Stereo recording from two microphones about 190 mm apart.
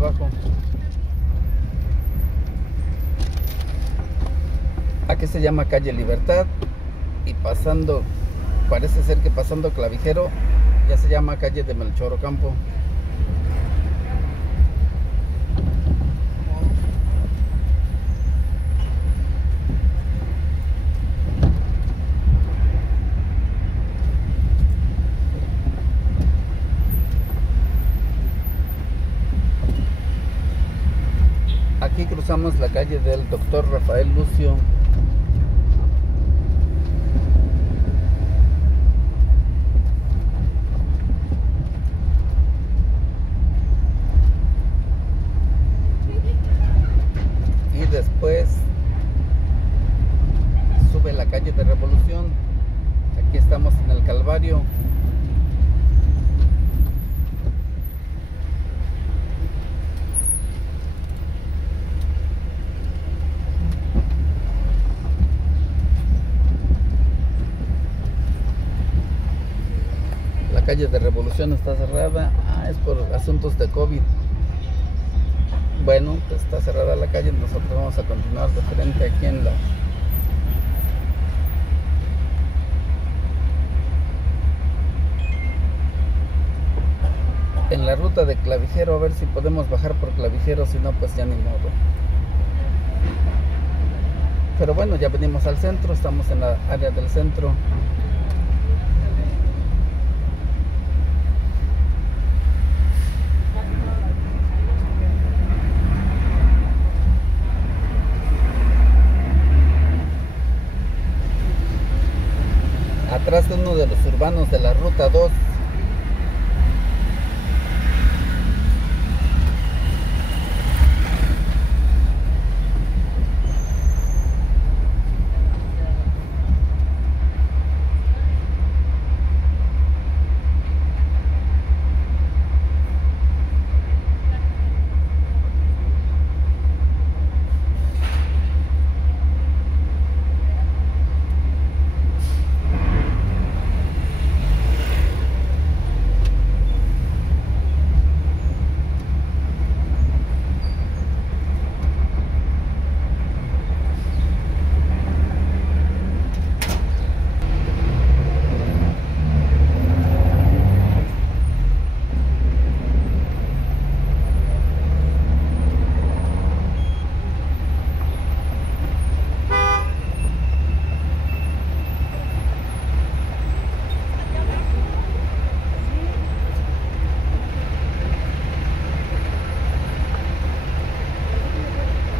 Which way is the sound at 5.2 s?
15° right (ahead or behind).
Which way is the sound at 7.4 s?
20° right (ahead or behind).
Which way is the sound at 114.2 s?
20° right (ahead or behind).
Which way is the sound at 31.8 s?
10° right (ahead or behind).